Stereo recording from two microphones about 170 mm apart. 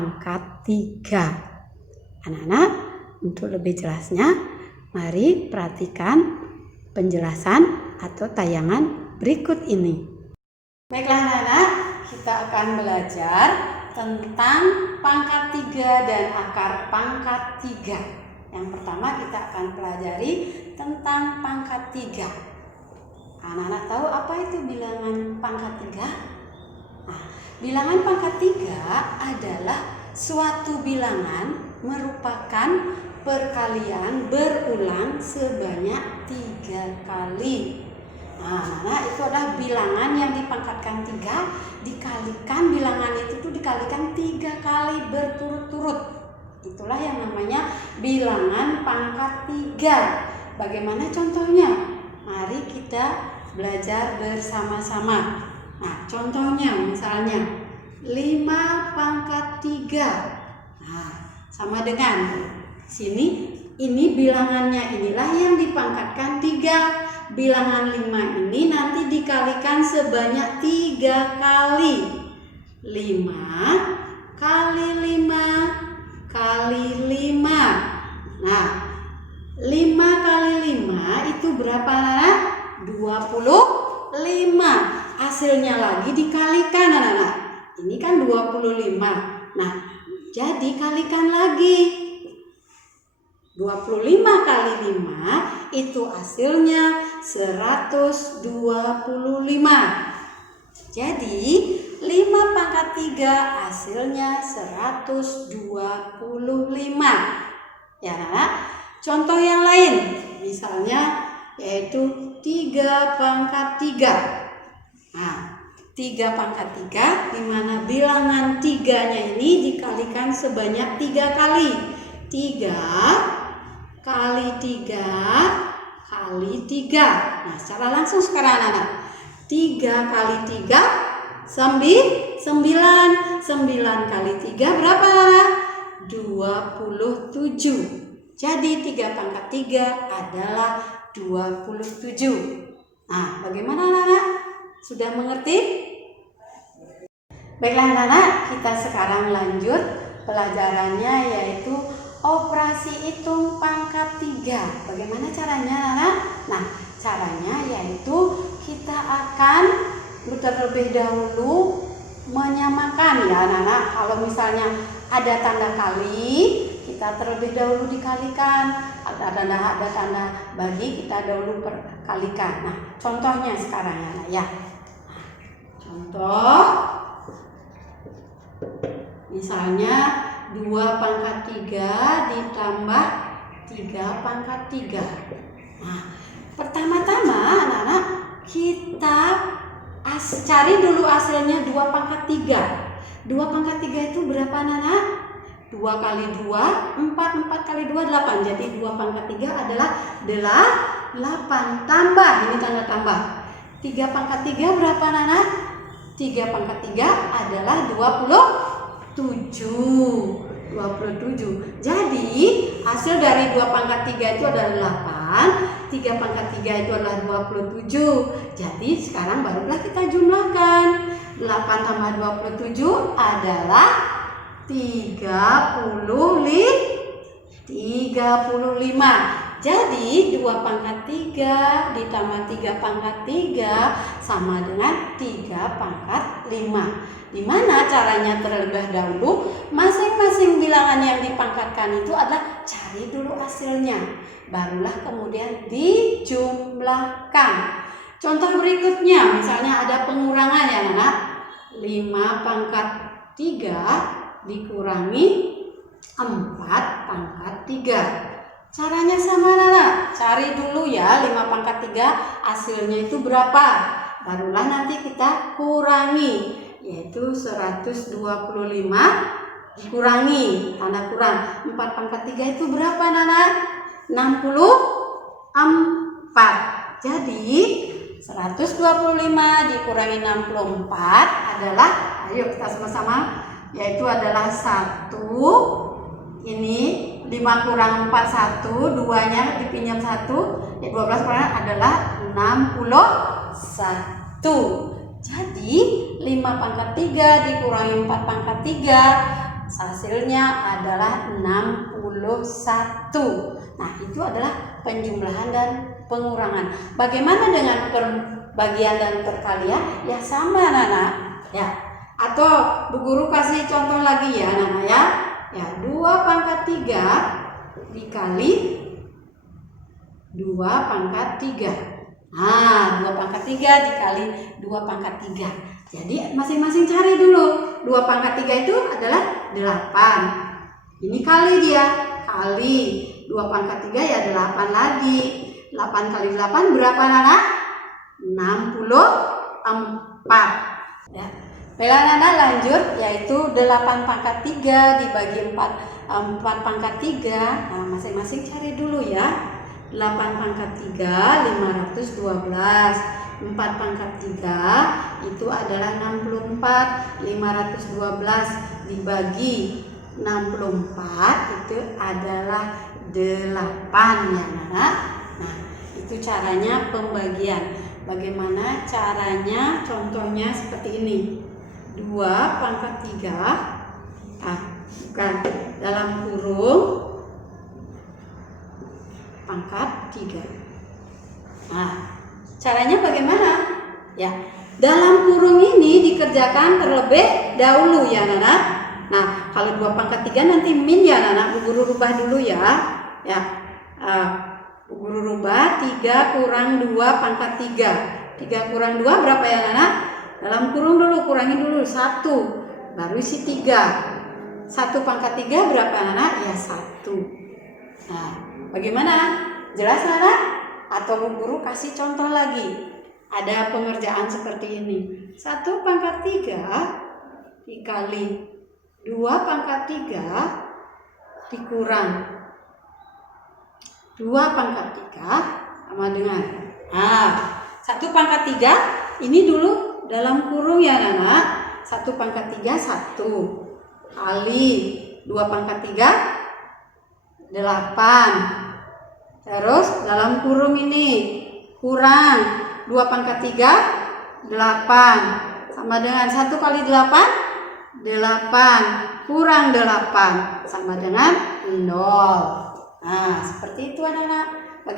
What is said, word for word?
Angkat tiga. Anak-anak, untuk lebih jelasnya, mari perhatikan penjelasan atau tayangan berikut ini. Baiklah anak-anak, kita akan belajar tentang pangkat tiga dan akar pangkat tiga. Yang pertama kita akan pelajari tentang pangkat tiga. Anak-anak tahu apa itu bilangan pangkat tiga? Nah, bilangan pangkat tiga adalah suatu bilangan merupakan perkalian berulang sebanyak tiga kali. Nah, nah, itu adalah bilangan yang dipangkatkan tiga dikalikan bilangan itu tuh dikalikan tiga kali berturut-turut. Itulah yang namanya bilangan pangkat tiga. Bagaimana contohnya? Mari kita belajar bersama-sama. Nah, contohnya misalnya lima pangkat tiga. Nah, sama dengan sini, ini bilangannya inilah yang dipangkatkan tiga. Bilangan lima ini nanti dikalikan sebanyak tiga kali. lima kali lima kali lima. Nah, lima kali lima itu berapa? dua puluh lima. Hasilnya lagi dikalikan anak-anak. Ini kan dua puluh lima. Nah, jadi kalikan lagi. dua puluh lima kali lima itu hasilnya seratus dua puluh lima. Jadi lima pangkat tiga hasilnya seratus dua puluh lima. Ya anak-anak, contoh yang lain misalnya yaitu tiga pangkat tiga. Nah, tiga pangkat tiga dimana bilangan tiganya ini dikalikan sebanyak tiga kali. tiga kali tiga kali tiga. Nah, secara langsung sekarang anak-anak, tiga kali tiga sembilan. Sembilan kali tiga berapa anak? dua puluh tujuh. Jadi tiga pangkat tiga adalah dua puluh tujuh. Nah, bagaimana anak-anak? Sudah mengerti? Baiklah anak-anak, kita sekarang lanjut pelajarannya yaitu operasi hitung pangkat tiga. Bagaimana caranya anak-anak? Nah, caranya yaitu kita akan terlebih dahulu menyamakan ya anak-anak. Kalau misalnya ada tanda kali, kita terlebih dahulu dikalikan. Ada tanda ada tanda bagi, kita dahulu perkalikan. Nah, contohnya sekarang ya anak ya. Nah, contoh misalnya dua pangkat tiga ditambah tiga pangkat tiga. Nah, pertama-tama anak-anak kita as, cari dulu hasilnya dua pangkat tiga. dua pangkat tiga itu berapa anak-anak? dua kali dua, empat, empat kali dua, delapan. Jadi dua pangkat tiga adalah delapan. Tambah, ini tanda tambah. tiga pangkat tiga berapa anak-anak? tiga pangkat tiga adalah dua puluh tujuh. dua puluh tujuh. Jadi hasil dari dua pangkat tiga itu adalah delapan. tiga pangkat tiga itu adalah dua puluh tujuh. Jadi sekarang barulah kita jumlahkan. delapan tambah dua puluh tujuh adalah tiga puluh lima. Jadi dua pangkat tiga ditambah tiga pangkat tiga sama dengan tiga pangkat lima. Dimana caranya terlebih dahulu masing-masing bilangan yang dipangkatkan itu adalah cari dulu hasilnya, barulah kemudian dijumlahkan. Contoh berikutnya, misalnya ada pengurangan ya anak, lima pangkat tiga dikurangi empat pangkat tiga. Caranya sama anak, cari dulu ya lima pangkat tiga hasilnya itu berapa, barulah nanti kita kurangi, yaitu seratus dua puluh lima dikurangi tanda kurang empat pangkat tiga itu berapa anak? enam puluh empat. Jadi seratus dua puluh lima dikurangi enam puluh empat adalah, ayo kita sama-sama, yaitu adalah satu, ini lima kurang empat satu, duanya dipinjam satu, ya dua belas kurang adalah enam puluh satu. Jadi lima pangkat tiga dikurangi empat pangkat tiga hasilnya adalah enam puluh satu. Nah, itu adalah penjumlahan dan pengurangan. Bagaimana dengan perbagian dan perkalian? Ya sama anak-anak. Ya. Atau Bu Guru kasih contoh lagi ya anak-anak ya. Ya, dua pangkat tiga dikali dua pangkat tiga. Nah, dua pangkat tiga dikali dua pangkat tiga. Jadi masing-masing cari dulu. dua pangkat tiga itu adalah delapan. Ini kali dia, kali dua pangkat tiga ya delapan lagi. delapan kali delapan berapa anak? enam puluh empat. Ya. Baiklah anak, lanjut, yaitu delapan pangkat tiga dibagi empat, empat pangkat tiga. Nah, masing-masing cari dulu ya. delapan pangkat tiga lima ratus dua belas. empat pangkat tiga itu adalah enam puluh empat. lima ratus dua belas dibagi enam puluh empat itu adalah delapan ya anak. Nah, itu caranya pembagian. Bagaimana caranya? Contohnya seperti ini. dua pangkat tiga, ah, bukan, dalam kurung pangkat tiga. Nah, caranya bagaimana? Ya, dalam kurung ini dikerjakan terlebih dahulu ya anak-anak. Nah, kalau dua pangkat tiga nanti min ya anak-anak. Bu Guru rubah dulu ya. Ya, uh, Bu Guru rubah tiga kurang dua pangkat tiga. tiga kurang dua berapa ya anak-anak? Dalam kurung dulu, kurangi dulu satu, baru isi tiga. satu pangkat tiga berapa anak-anak? Ya satu. Nah, bagaimana? Jelas anak? Atau Bu Guru kasih contoh lagi. Ada pengerjaan seperti ini. satu pangkat tiga dikali dua pangkat tiga dikurang dua pangkat tiga sama dengan. Nah, satu pangkat tiga ini dulu dalam kurung ya anak. satu pangkat tiga satu kali dua pangkat tiga delapan. Terus dalam kurung ini kurang dua pangkat tiga delapan sama dengan satu kali delapan delapan kurang delapan sama dengan nol. Nah, seperti itu anak-anak.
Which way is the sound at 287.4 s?
15° left (ahead or behind).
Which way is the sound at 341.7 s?
30° left (ahead or behind).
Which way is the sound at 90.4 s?
35° left (ahead or behind).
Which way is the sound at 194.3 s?
30° left (ahead or behind).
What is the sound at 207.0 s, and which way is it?
A woman's voice, 30° left (ahead or behind).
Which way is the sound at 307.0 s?
30° left (ahead or behind).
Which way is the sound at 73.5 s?
40° left (ahead or behind).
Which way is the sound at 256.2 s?
25° left (ahead or behind).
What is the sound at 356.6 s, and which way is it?
A woman's voice, 25° left (ahead or behind).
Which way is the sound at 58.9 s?
40° left (ahead or behind).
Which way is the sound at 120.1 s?
40° left (ahead or behind).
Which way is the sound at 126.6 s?
35° left (ahead or behind).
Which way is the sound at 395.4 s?
30° left (ahead or behind).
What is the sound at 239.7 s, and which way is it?
A woman's voice, 30° left (ahead or behind).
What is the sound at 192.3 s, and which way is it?
A woman's voice, 30° left (ahead or behind).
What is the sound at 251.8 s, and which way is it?
A woman's voice, 25° left (ahead or behind).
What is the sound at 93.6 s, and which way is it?
A woman's voice, 35° left (ahead or behind).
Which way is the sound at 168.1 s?
25° left (ahead or behind).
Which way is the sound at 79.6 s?
40° left (ahead or behind).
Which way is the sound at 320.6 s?
25° left (ahead or behind).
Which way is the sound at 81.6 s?
35° left (ahead or behind).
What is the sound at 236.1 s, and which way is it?
A woman's voice, 30° left (ahead or behind).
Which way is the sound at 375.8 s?
30° left (ahead or behind).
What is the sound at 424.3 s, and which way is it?
A woman's voice, 25° left (ahead or behind).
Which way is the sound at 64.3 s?
40° left (ahead or behind).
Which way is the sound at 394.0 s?
30° left (ahead or behind).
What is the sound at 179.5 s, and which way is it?
A woman's voice, 30° left (ahead or behind).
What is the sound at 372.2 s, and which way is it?
A woman's voice, 30° left (ahead or behind).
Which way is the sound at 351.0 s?
30° left (ahead or behind).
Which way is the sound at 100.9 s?
40° left (ahead or behind).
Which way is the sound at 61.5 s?
40° left (ahead or behind).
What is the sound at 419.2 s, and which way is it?
A woman's voice, 30° left (ahead or behind).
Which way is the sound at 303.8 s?
25° left (ahead or behind).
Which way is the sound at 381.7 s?
35° left (ahead or behind).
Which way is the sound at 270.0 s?
25° left (ahead or behind).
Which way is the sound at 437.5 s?
20° left (ahead or behind).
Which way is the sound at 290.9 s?
15° left (ahead or behind).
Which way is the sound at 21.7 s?
30° left (ahead or behind).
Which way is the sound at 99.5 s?
35° left (ahead or behind).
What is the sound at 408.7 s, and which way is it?
A woman's voice, 35° left (ahead or behind).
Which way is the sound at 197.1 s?
30° left (ahead or behind).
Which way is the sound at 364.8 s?
30° left (ahead or behind).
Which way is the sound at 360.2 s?
20° left (ahead or behind).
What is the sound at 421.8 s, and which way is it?
A woman's voice, 25° left (ahead or behind).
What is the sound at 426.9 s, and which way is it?
A woman's voice, 35° left (ahead or behind).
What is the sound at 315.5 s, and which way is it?
A woman's voice, 30° left (ahead or behind).